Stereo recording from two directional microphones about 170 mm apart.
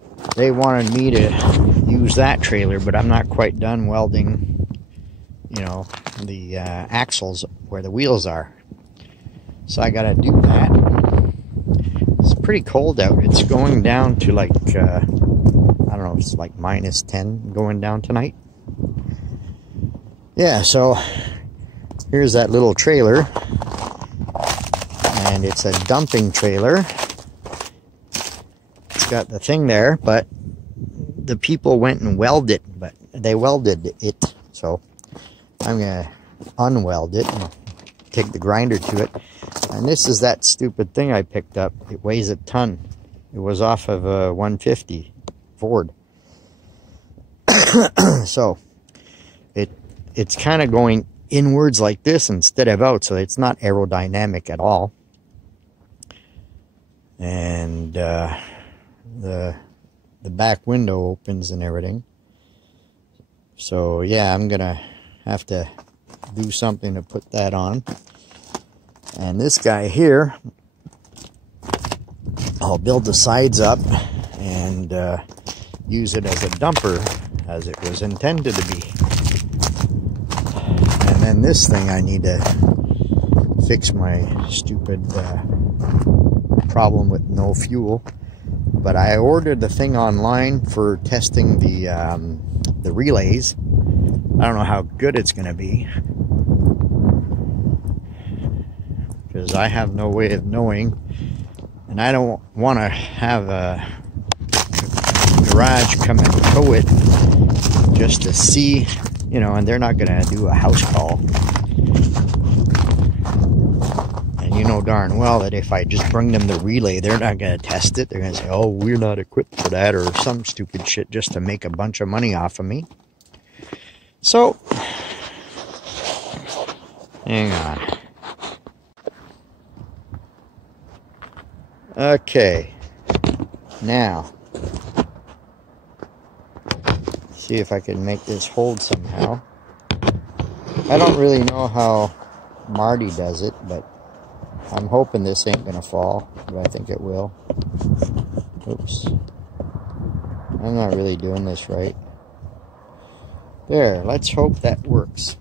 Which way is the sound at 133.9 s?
15° right (ahead or behind).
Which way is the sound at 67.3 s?
40° right (ahead or behind).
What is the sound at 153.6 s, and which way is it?
Speech, 30° right (ahead or behind).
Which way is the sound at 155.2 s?
25° right (ahead or behind).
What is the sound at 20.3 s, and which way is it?
Speech, 25° right (ahead or behind).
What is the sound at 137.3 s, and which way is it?
Speech, 15° right (ahead or behind).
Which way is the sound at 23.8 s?
15° left (ahead or behind).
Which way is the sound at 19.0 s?
20° right (ahead or behind).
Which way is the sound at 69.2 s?
25° right (ahead or behind).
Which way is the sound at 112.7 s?
5° right (ahead or behind).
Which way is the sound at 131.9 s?
15° right (ahead or behind).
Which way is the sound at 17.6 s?
10° right (ahead or behind).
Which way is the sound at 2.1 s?
Centre (ahead or behind).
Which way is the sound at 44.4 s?
10° right (ahead or behind).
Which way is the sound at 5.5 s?
Centre (ahead or behind).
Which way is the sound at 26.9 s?
5° left (ahead or behind).